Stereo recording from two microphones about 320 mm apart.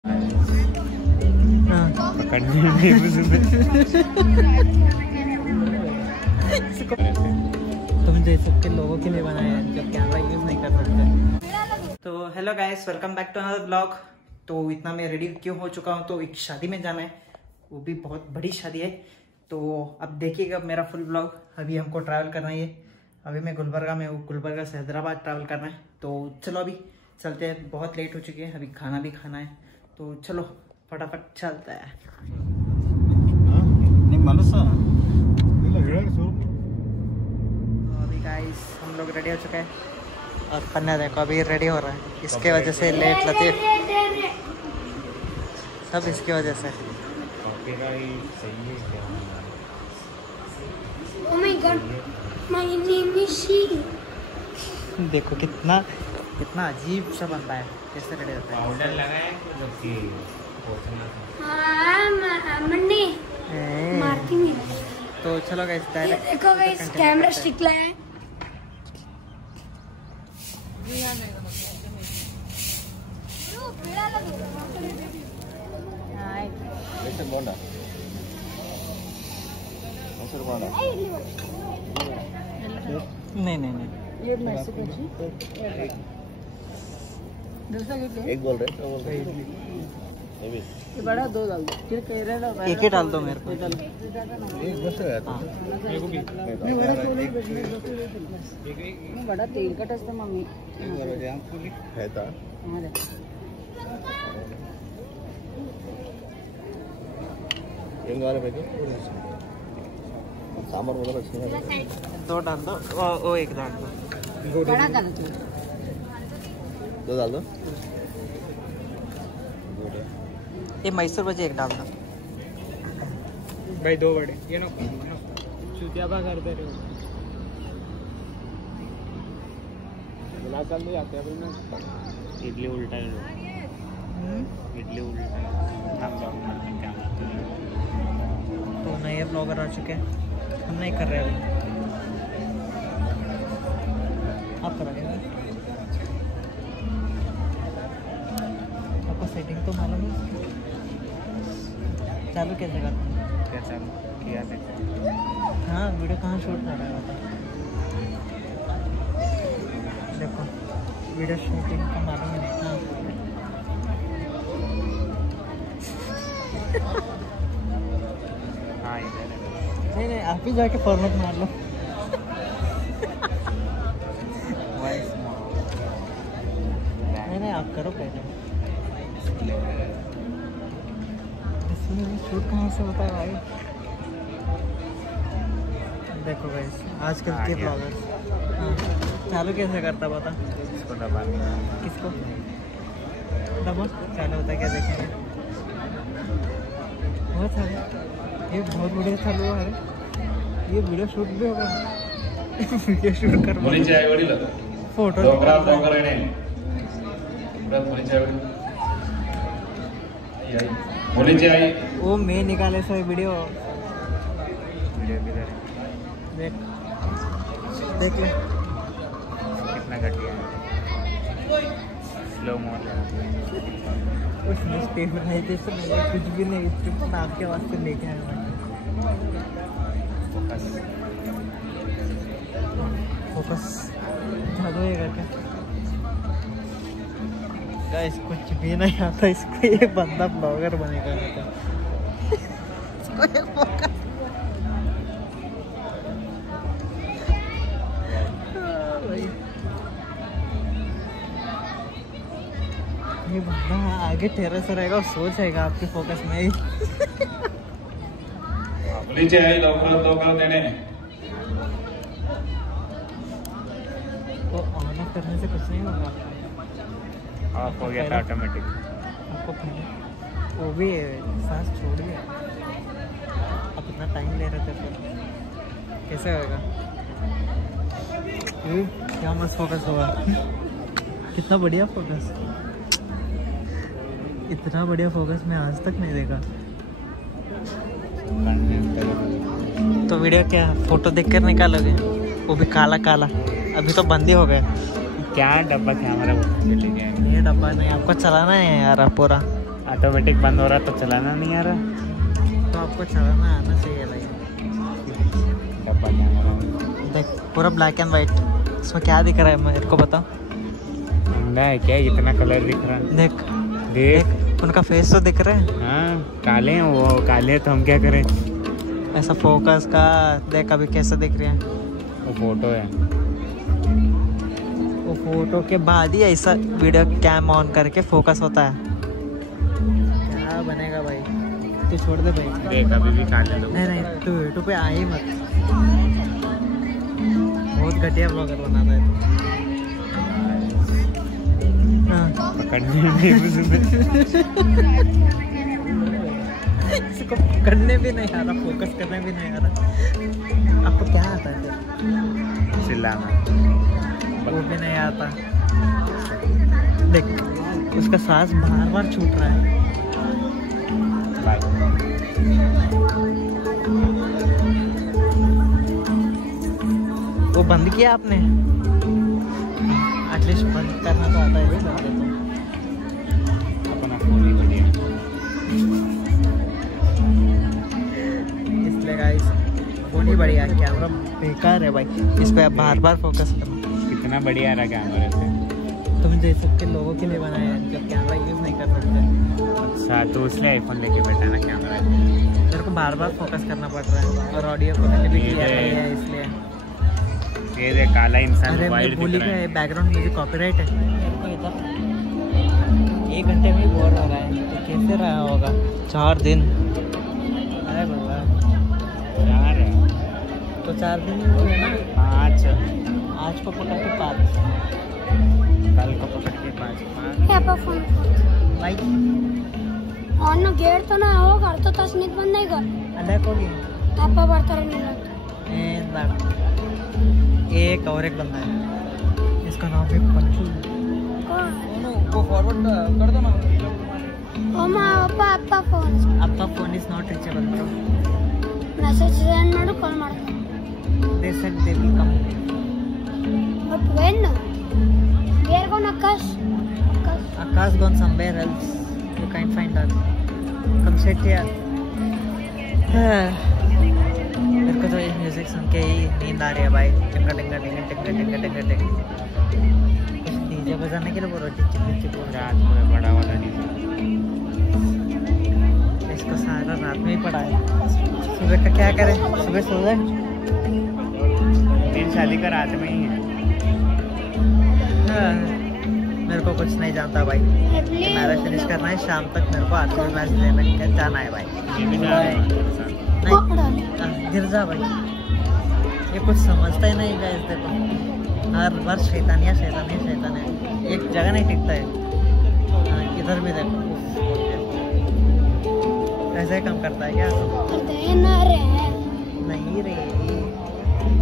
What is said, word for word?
तुम जैसे के लोगों के लिए बनाया है जो कैमरा यूज नहीं कर सकते। तो hello guys, welcome back to another blog. तो इतना मैं रेडी क्यों हो चुका हूँ, तो एक शादी में जाना है, वो भी बहुत बड़ी शादी है। तो अब देखिएगा मेरा फुल ब्लॉग। अभी हमको ट्रैवल करना है, अभी मैं गुलबर्गा में हूँ, गुलबर्गा से हैदराबाद ट्रैवल करना है। तो चलो अभी चलते हैं, बहुत लेट हो चुकी है, अभी खाना भी खाना है। तो चलो फटाफट चलता है। अभी गाइस हम लोग रेडी हो चुके हैं और कन्या देखो अभी रेडी हो रहा है, इसके वजह से लेट लतीफ, सब इसकी वजह से। Oh my God, my name is she. देखो कितना कितना अजीब सा बनता है, कैसे रेडी होता है। पाउडर लगाया जबकि हाँ मन्ने मारती नहीं। तो चलो गाइस डायरेक्ट देखो गाइस कैमरा स्टिक लाया है। हाय ऐसे बोंडा ऐसे बोंडा नहीं नहीं नहीं ये मैसेज है दूसरा कितना एक बोल रहे बोल रहे ये बड़ा दो डाल दो, फिर कह रहे ना एक ही डाल दो मेरे को। एक बस है तो मेरे को भी नहीं बड़ा थोड़ी एक एक बड़ा तेल का टेस्ट है मम्मी एक बार ध्यान फुली है था। हां देख एक वाले पे सांबर वाला अच्छा दो डाल दो, वो वो एक डाल दो, बड़ा डाल दो, दो डाल दो। ये मैसूर बजे एक डाल दो भाई, दो बड़े ये नो चूतिया बा कर दे रहे हो बुला कर ले आते हैं ना। इडली उल्टा है, इडली उल्टा हम लोग क्या तो नए ब्लॉगर आ चुके हैं, हम नहीं कर रहे अभी, आप करोगे आपको सेटिंग तो मालूम है। चालू कैसे करते हैं, क्या चालू किया देखते। हाँ वीडियो कहाँ शूट कर रहा है बता, देखो वीडियो शूटिंग का मालूम है। हाँ हाँ इधर नहीं नहीं आप ही जाके फॉर्मेट मार लो। नहीं नहीं आप करो पहले, शूट कहाँ से होता है भाई। देखो गाइस आजकल के ब्लॉगर्स चालू कैसे करता बता, किसको दबा किसको दबा चालू होता है क्या देखेंगे। बहुत सारे ये बहुत बढ़िया चालू है, ये वीडियो शूट भी होगा। वीडियो शूट कर फोटो वो मैं निकाले सो वीडियो देख देख ले कितना घटिया स्लो मोशन, उसमें स्टेप नहीं जैसे नहीं कुछ भी नहीं, सिर्फ आपके वास्ते लेके आया फोकस फोकस जादू है करके। गाइस कुछ भी नहीं आता इसको, ये बंदा ब्लॉगर बनेगा इसको एक फोकस। ये बंदा आगे ठहरे से रहेगा और सोच आएगा आपके फोकस में ही। नीचे आई लोग लोग देने तो ऑन ऑफ करने से कुछ नहीं होगा, ऑफ हो गया था ऑटोमेटिक। आपको वो भी सांस छोड़िए, आप इतना टाइम ले रहे थे फिर कैसे होगा? क्या मस्त फोकस हुआ, कितना बढ़िया फोकस, इतना बढ़िया फोकस मैं आज तक नहीं देखा। तो वीडियो क्या फोटो देख कर निकालोगे, वो भी काला काला, अभी तो बंद ही हो गया। क्या डब्बा कैमरा ये डब्बा नहीं, आपको चलाना है यार, पूरा ऑटोमेटिक बंद हो रहा तो चलाना नहीं आ रहा, तो आपको चलाना आना चाहिए डब्बा कैमरा। देख पूरा ब्लैक एंड वाइट, इसमें क्या दिख रहा है मेरे को बता? है क्या इतना कलर दिख रहा है? देख देख उनका फेस तो दिख रहा है। हाँ काले हैं वो, काले तो हम क्या करें? ऐसा फोकस का देख अभी कैसे दिख रहे हैं। वो फोटो है, वो फोटो के बाद ही ऐसा वीडियो कैम ऑन करके फोकस होता है। क्या बनेगा भाई, तू छोड़ दे भाई। देख अभी भी काले लोग। नहीं नहीं तू यूट्यूब पे आ ही मत, बहुत घटिया ब्लॉगर बनाता है। हाँ पकड़ने नहीं इसको पकड़ने भी नहीं आ रहा, फोकस करने भी नहीं आ रहा। आपको क्या आता है? चिल्लाना वो भी नहीं आता। देख उसका सांस बार बार छूट रहा है। वो बंद किया आपने? एटलीस्ट बंद करना तो आता है। अपना फोन ही बढ़िया, इसलिए गाइस फोन ही बढ़िया है, कैमरा बेकार है भाई, इस पे बार बार फोकस करना। कितना बढ़िया आ रहा कैमरा से, तुम जैसे के लोगों के लिए बनाया है जब कैमरा यूज़ नहीं कर सकते। अच्छा तो इसलिए आईफोन लेके बैठा ना कैमरा, मेरे को बार बार फोकस करना पड़ रहा है, और ऑडियो को मैंने भी किया है इसलिए। ये देख काला इंसान वाइट दिख रहा है। बैकग्राउंड म्यूजिक कॉपीराइट है, एक घंटे में बोर हो रहा है तो कैसे रहा होगा चार दिन? अरे बाबा चार है तो चार दिन ही हुए ना। पाँच आज को पकड़ के पाँच, कल को पकड़ के पाँच भाई। ऑन गेट तो ना हो कर तो तस्नीत बंद नहीं कर अलग होगी आपका बर्तर नहीं लगता। एक और एक बंदा है, इसका नाम है पंचू। वो फॉरवर्ड कर दो ना। Oh my Appa Appa phone Appa phone is not reachable bro. Message send माಡು ಕಾಲ್ ಮಾಡ್ತೀನಿ। They said they will come. But when? We are going Akash. Akash. Akash gone somewhere else. You can't find her. Come sit here. मेरे को तो ये music सुन के ही नींद आ रही है भाई। टिंगा टिंगा टिंगा टिंगा टिंगा टिंगा टिंगा कुछ डीजे बजाने के लिए बोलो। चिच्ची चिच्ची बोल रात में बड़ा वाला डीजे, इसको सारा रात में ही पड़ा है। सुबह का क्या करें? सुबह सो गए। दिन शादी का रात में ही है। हाँ, मेरे को कुछ नहीं जानता भाई। मैरिज फिनिश करना है शाम तक, मेरे को आते हुए मैच लेने जाना है भाई। ये भी जाना है गिर जा भाई। ये कुछ समझता ही नहीं गाइस। देखो हर बार शैतानिया शैतानिया शैतानिया, एक जगह नहीं टिकता है। इधर भी देखो ऐसे काम करता है क्या? नहीं रे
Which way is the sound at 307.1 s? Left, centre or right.
Centre.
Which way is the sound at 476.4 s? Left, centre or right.
Centre.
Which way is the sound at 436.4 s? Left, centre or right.
Centre.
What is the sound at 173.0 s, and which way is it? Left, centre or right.
Music, centre.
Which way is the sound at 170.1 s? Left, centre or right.
Centre.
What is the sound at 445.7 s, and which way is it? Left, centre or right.
Speech, centre.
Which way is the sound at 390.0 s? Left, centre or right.
Centre.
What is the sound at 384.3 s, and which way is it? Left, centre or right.
Speech, left.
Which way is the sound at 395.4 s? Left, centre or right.
Centre.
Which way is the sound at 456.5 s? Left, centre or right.
Centre.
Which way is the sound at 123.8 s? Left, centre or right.
Left.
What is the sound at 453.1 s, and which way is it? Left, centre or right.
Speech, centre.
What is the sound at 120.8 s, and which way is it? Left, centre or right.
A woman's voice, centre.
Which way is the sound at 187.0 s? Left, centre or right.
Centre.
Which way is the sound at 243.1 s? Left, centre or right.
Centre.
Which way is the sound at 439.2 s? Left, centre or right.
Centre.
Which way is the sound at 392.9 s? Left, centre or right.
Centre.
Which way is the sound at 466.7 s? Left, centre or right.
Centre.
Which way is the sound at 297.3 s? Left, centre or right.
Centre.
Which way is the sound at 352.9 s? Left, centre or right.
Centre.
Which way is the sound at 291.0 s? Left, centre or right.
Centre.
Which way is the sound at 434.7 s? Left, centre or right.
Centre.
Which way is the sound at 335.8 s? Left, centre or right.
Centre.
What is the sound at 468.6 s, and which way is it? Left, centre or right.
Speech, centre.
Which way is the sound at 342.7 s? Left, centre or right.
Centre.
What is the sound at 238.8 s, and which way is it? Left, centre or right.
Speech, centre.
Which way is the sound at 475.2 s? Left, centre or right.
Centre.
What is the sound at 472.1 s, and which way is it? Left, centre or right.
Speech, centre.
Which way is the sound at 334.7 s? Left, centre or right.
Centre.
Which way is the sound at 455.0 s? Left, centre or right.
Centre.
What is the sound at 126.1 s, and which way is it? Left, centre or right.
Speech, centre.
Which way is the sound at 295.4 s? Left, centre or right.
Left.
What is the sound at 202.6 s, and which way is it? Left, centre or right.
Speech, centre.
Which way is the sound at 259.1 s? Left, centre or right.
Right.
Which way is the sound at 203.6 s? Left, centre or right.
Right.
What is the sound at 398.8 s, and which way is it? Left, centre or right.
Speech, centre.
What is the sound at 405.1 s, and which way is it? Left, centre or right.
Speech, centre.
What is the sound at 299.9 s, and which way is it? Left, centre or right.
Speech, centre.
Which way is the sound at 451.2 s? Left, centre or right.
Centre.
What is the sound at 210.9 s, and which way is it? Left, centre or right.
Speech, right.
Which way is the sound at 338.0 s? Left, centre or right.
Centre.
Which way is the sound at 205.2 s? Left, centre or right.
Right.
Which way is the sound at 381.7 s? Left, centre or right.
Left.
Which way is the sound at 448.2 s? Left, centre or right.
Centre.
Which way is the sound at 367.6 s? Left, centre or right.
Left.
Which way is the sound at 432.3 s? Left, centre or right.
Centre.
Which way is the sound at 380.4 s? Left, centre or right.
Centre.